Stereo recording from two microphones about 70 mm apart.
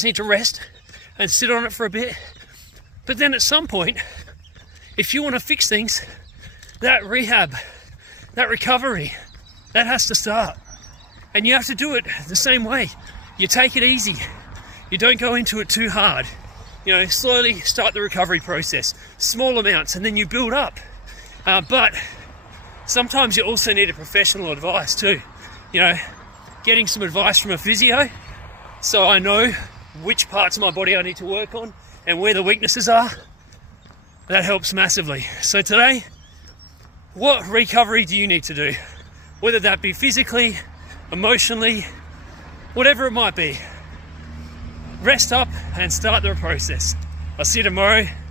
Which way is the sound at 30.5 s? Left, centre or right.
Right.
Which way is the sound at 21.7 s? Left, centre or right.
Right.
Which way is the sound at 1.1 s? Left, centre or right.
Right.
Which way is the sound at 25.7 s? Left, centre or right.
Right.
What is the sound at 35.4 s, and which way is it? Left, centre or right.
Speech, right.